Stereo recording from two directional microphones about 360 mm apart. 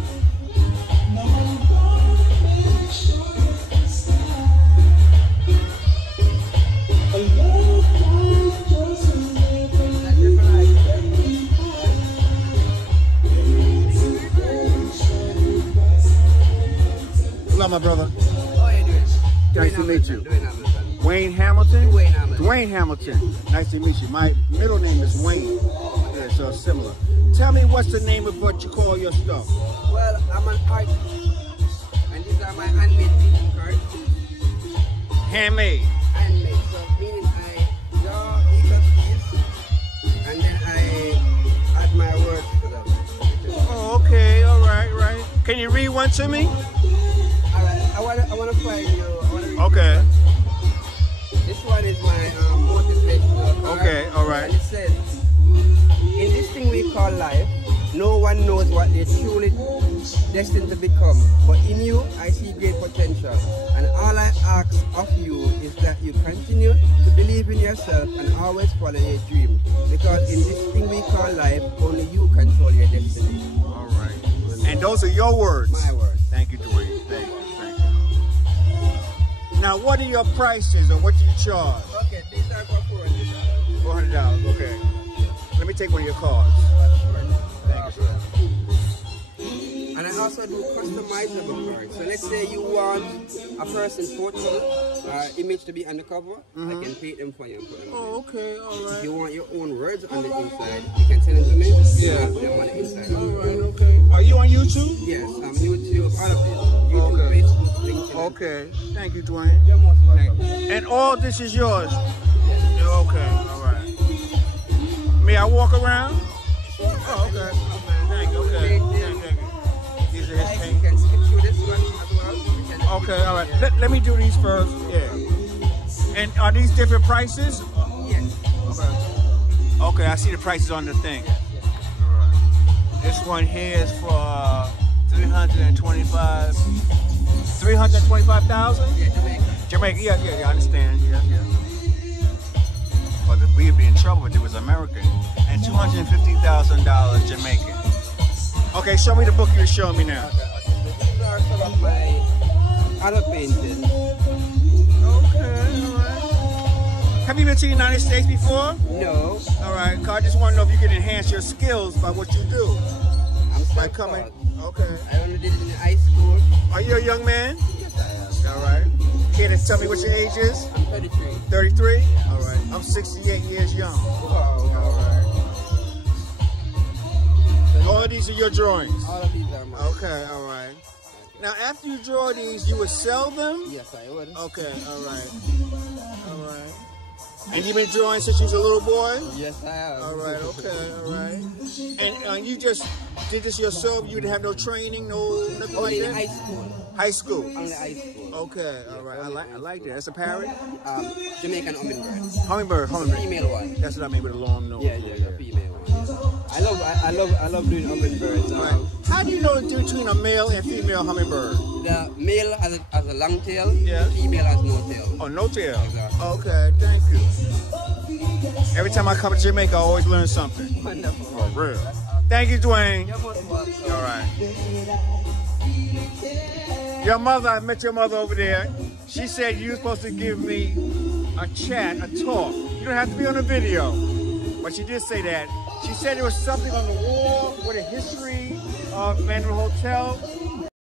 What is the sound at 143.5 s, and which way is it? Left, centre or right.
Speech, centre.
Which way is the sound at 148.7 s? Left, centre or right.
Centre.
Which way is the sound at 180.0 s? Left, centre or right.
Centre.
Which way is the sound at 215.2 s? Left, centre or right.
Centre.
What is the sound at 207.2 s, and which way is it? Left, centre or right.
Speech, centre.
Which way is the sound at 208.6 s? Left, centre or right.
Centre.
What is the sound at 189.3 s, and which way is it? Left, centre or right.
Speech, centre.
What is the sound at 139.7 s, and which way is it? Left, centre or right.
Speech, centre.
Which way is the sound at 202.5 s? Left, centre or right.
Centre.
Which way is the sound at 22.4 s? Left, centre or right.
Centre.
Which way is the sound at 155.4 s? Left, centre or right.
Centre.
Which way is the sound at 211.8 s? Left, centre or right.
Centre.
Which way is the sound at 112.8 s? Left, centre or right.
Centre.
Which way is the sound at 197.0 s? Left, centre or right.
Centre.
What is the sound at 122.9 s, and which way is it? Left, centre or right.
Speech, centre.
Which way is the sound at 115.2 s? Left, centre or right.
Centre.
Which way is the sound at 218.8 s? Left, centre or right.
Centre.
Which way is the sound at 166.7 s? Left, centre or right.
Centre.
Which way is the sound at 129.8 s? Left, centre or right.
Centre.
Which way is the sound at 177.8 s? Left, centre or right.
Centre.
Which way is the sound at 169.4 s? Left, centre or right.
Centre.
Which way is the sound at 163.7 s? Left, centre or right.
Centre.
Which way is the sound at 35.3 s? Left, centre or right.
Centre.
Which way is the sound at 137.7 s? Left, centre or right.
Centre.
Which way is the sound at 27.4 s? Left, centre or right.
Centre.